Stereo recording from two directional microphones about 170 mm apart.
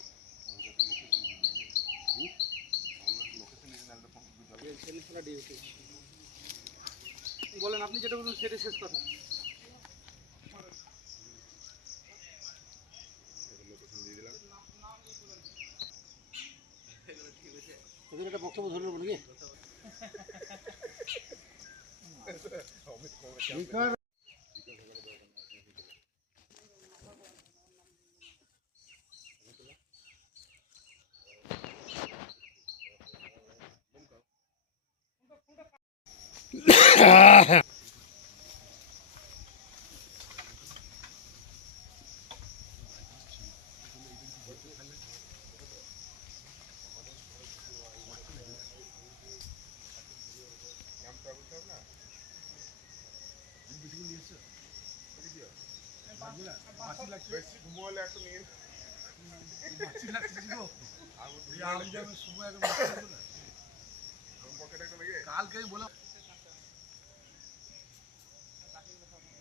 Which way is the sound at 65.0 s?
20° right (ahead or behind).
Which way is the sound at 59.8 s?
20° right (ahead or behind).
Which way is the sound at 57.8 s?
15° right (ahead or behind).